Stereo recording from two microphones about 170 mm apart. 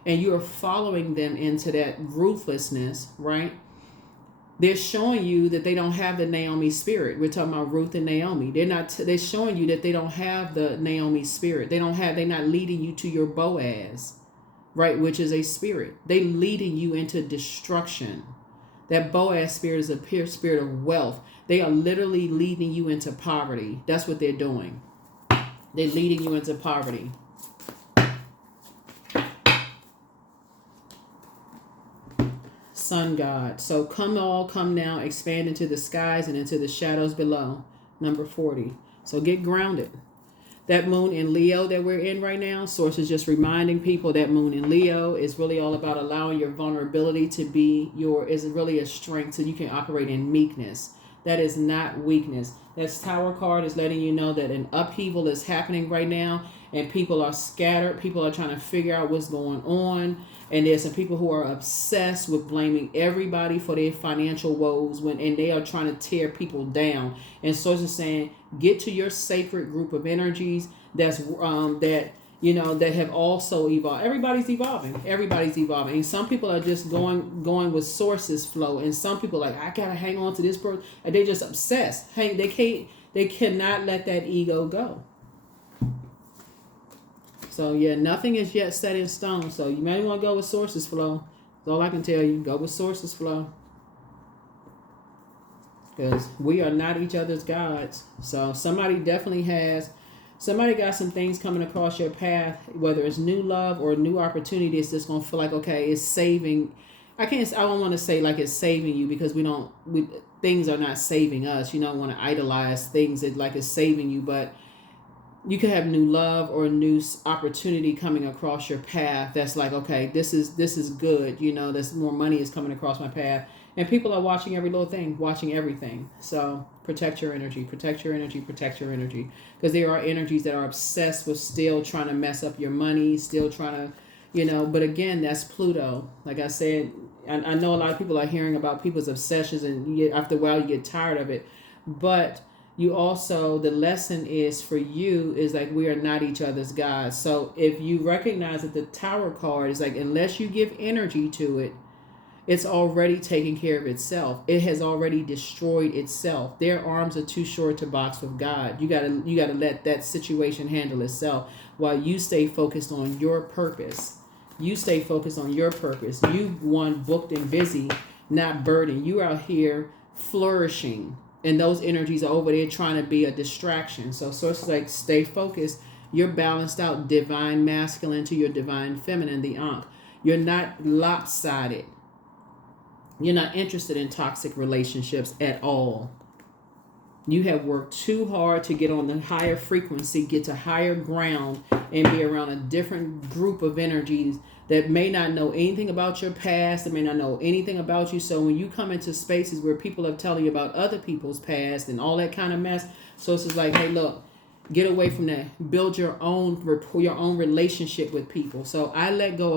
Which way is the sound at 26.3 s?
45° left (ahead or behind).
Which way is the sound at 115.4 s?
45° left (ahead or behind).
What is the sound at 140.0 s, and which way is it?
Speech, 45° left (ahead or behind).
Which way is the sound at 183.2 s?
45° left (ahead or behind).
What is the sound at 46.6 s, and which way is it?
Speech, 40° left (ahead or behind).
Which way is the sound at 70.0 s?
50° left (ahead or behind).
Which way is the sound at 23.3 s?
50° left (ahead or behind).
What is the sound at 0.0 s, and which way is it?
Speech, 45° left (ahead or behind).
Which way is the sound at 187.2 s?
45° left (ahead or behind).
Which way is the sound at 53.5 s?
40° left (ahead or behind).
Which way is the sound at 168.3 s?
50° left (ahead or behind).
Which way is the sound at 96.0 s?
45° left (ahead or behind).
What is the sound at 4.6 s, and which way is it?
Speech, 45° left (ahead or behind).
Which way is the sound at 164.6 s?
40° left (ahead or behind).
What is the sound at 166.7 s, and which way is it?
Speech, 45° left (ahead or behind).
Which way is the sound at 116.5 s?
50° left (ahead or behind).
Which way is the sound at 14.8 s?
50° left (ahead or behind).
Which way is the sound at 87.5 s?
50° left (ahead or behind).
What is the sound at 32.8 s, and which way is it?
Speech, 45° left (ahead or behind).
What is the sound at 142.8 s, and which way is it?
Speech, 45° left (ahead or behind).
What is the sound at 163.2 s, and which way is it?
Speech, 45° left (ahead or behind).